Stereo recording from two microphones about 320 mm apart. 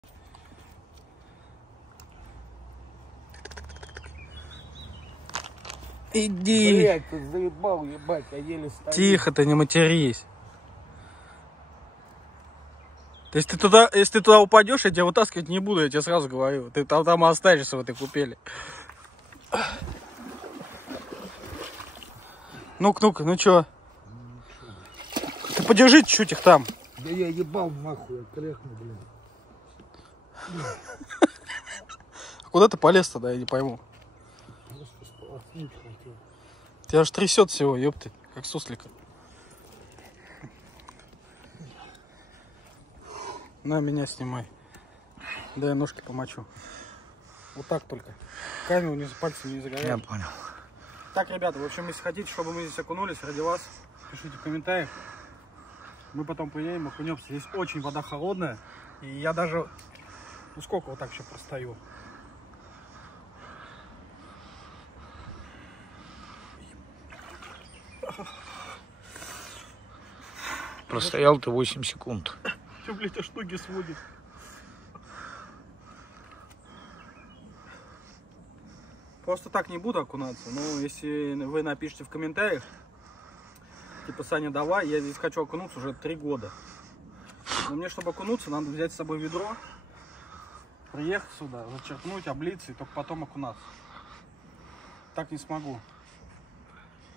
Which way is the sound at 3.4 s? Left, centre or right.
Centre.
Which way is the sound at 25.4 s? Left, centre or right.
Centre.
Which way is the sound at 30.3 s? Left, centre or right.
Centre.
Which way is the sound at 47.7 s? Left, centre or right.
Centre.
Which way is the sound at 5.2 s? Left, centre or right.
Centre.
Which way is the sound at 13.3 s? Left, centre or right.
Centre.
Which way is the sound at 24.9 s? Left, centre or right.
Centre.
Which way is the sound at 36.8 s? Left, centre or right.
Centre.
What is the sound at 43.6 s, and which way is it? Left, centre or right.
Speech, centre.